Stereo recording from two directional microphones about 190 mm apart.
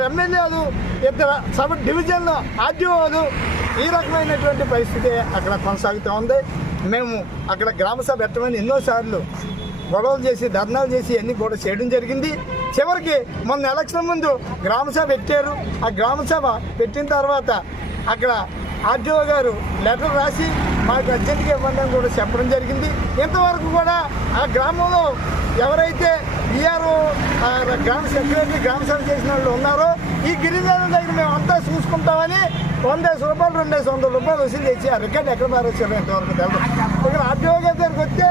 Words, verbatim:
ఎమ్మెల్యేలు ఇద్దరు సబ్ డివిజన్ల ఆర్డీఓలు ఈ రకమైనటువంటి పరిస్థితి అక్కడ కొనసాగుతూ ఉంది. మేము అక్కడ గ్రామ సభ పెట్టమని ఎన్నోసార్లు గొడవలు చేసి ధర్నాలు చేసి అన్నీ కూడా చేయడం జరిగింది. చివరికి మొన్న ఎలక్షన్ ముందు గ్రామ సభ పెట్టారు. ఆ గ్రామ సభ పెట్టిన తర్వాత అక్కడ ఆర్డీఓ గారు లెటర్ రాసి మాకు అర్జెంట్గా ఇవ్వండి అని కూడా చెప్పడం జరిగింది. ఇంతవరకు కూడా ఆ గ్రామంలో ఎవరైతే ఈఆర్ఓ గ్రామ సెక్రటరీ గ్రామ సభ చేసిన వాళ్ళు ఉన్నారో ఈ గిరిజనుల దగ్గర మేము అంతా చూసుకుంటామని వందేసి రూపాయలు రెండేసి వందల రూపాయలు వసూలు చేసి ఆ రికార్డు ఎక్కడ మారేసారో ఇంతవరకు తెలియదు. ఇక్కడ ఆర్డీఓ గారి దగ్గరికి వస్తే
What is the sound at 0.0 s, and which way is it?
Speech, 25° left (ahead or behind).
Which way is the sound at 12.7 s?
20° left (ahead or behind).